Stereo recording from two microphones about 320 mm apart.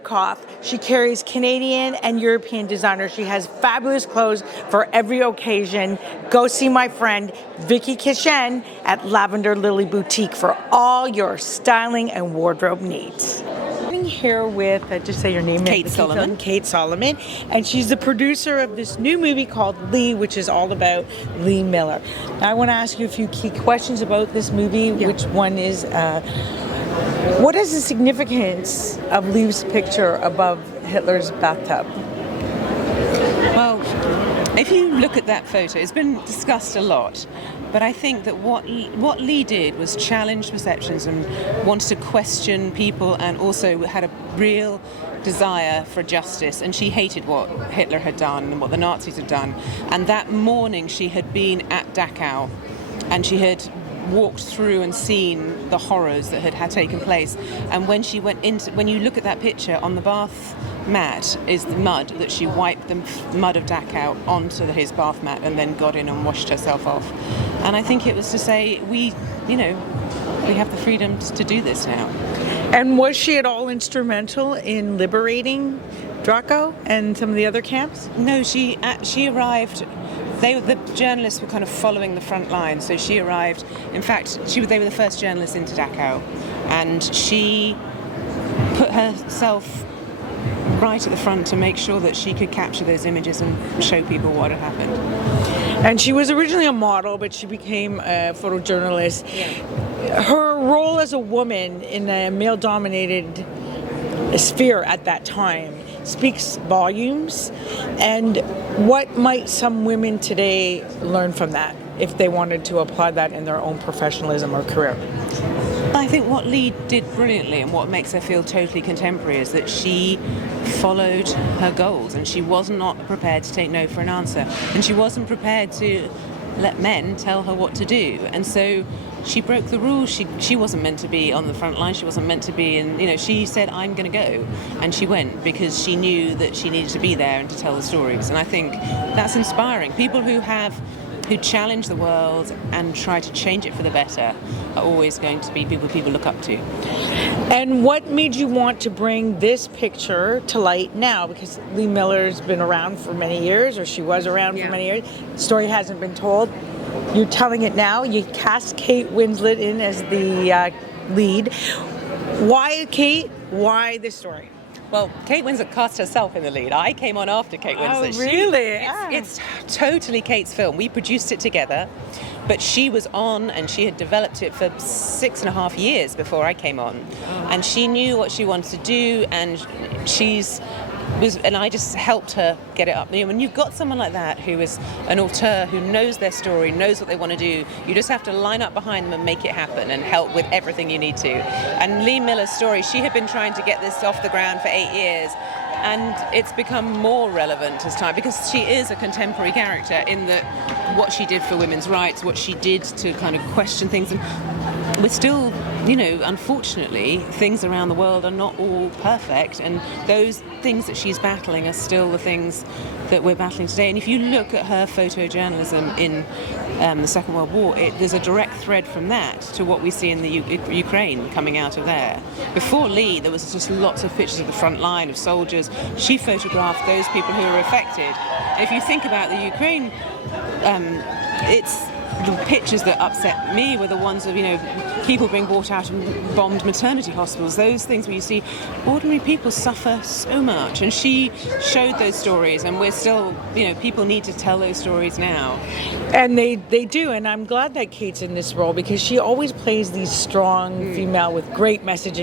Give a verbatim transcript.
Koth. She carries Canadian and European designers. She has fabulous clothes for every occasion. Go see my friend Vicky Kishen at Lavender Lily Boutique for all your styling and wardrobe needs. I'm here with, uh, just say your name. Kate Solomon. Kate Solomon. And she's the producer of this new movie called Lee, which is all about Lee Miller. Now I want to ask you a few key questions about this movie. Yeah. Which one is, uh, what is the significance of Lee's picture above Hitler's bathtub? Well, if you look at that photo, it's been discussed a lot, but I think that what what Lee did was challenge perceptions and wanted to question people, and also had a real desire for justice, and she hated what Hitler had done and what the Nazis had done. And that morning she had been at Dachau, and she had walked through and seen the horrors that had, had taken place. And when she went into, when you look at that picture, on the bath mat is the mud that she wiped the mud of Dachau onto his bath mat and then got in and washed herself off. And I think it was to say, we, you know, we have the freedom to do this now. And was she at all instrumental in liberating Dachau and some of the other camps? No, she uh, she arrived. They, the journalists were kind of following the front line, so she arrived. In fact, she they were the first journalists into Dachau, and she put herself right at the front to make sure that she could capture those images and show people what had happened. And she was originally a model, but she became a photojournalist. Yeah. Her role as a woman in a male-dominated sphere at that time speaks volumes. And what might some women today learn from that if they wanted to apply that in their own professionalism or career? I think what Lee did brilliantly, and what makes her feel totally contemporary, is that she followed her goals, and she was not prepared to take no for an answer, and she wasn't prepared to let men tell her what to do. And so she broke the rules. She she wasn't meant to be on the front line. She wasn't meant to be in, you know, she said, I'm going to go. And she went because she knew that she needed to be there and to tell the stories. And I think that's inspiring. People who have, who challenge the world and try to change it for the better are always going to be people people look up to. And what made you want to bring this picture to light now? Because Lee Miller's been around for many years, or she was around yeah. for many years. The story hasn't been told. You're telling it now. You cast Kate Winslet in as the uh, lead. Why Kate? Why this story? Well, Kate Winslet cast herself in the lead. I came on after Kate Winslet. Oh, really? She, ah. it's, it's totally Kate's film. We produced it together, but she was on, and she had developed it for six and a half years before I came on. Oh. And she knew what she wanted to do, and she's was, and I just helped her get it up. You know, when you've got someone like that who is an auteur, who knows their story, knows what they want to do, you just have to line up behind them and make it happen and help with everything you need to. And Lee Miller's story, she had been trying to get this off the ground for eight years, and it's become more relevant as time, because she is a contemporary character in that what she did for women's rights, what she did to kind of question things. And we're still, you know, unfortunately, things around the world are not all perfect, and those things that she's battling are still the things that we're battling today. And if you look at her photojournalism in um, the Second World War, it, there's a direct thread from that to what we see in the U- Ukraine coming out of there. Before Lee, there was just lots of pictures of the front line, of soldiers. She photographed those people who were affected. If you think about the Ukraine, um, it's the pictures that upset me were the ones of, you know, people being brought out and bombed maternity hospitals, those things where you see ordinary people suffer so much. And she showed those stories, and we're still, you know, people need to tell those stories now. And they, they do, and I'm glad that Kate's in this role, because she always plays these strong mm. female with great messaging.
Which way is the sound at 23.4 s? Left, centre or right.
Centre.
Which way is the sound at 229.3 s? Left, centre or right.
Right.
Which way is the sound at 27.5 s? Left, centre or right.
Centre.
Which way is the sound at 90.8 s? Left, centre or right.
Right.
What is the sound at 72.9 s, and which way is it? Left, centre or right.
Speech, right.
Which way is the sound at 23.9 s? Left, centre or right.
Centre.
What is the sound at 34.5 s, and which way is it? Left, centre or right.
Speech, right.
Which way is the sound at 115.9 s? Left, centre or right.
Right.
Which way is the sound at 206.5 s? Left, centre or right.
Right.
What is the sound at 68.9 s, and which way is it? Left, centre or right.
Speech, right.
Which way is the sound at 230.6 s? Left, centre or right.
Right.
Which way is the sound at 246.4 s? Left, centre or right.
Centre.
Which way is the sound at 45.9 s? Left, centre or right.
Right.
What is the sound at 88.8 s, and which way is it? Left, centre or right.
A woman's voice, right.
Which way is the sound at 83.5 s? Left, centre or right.
Right.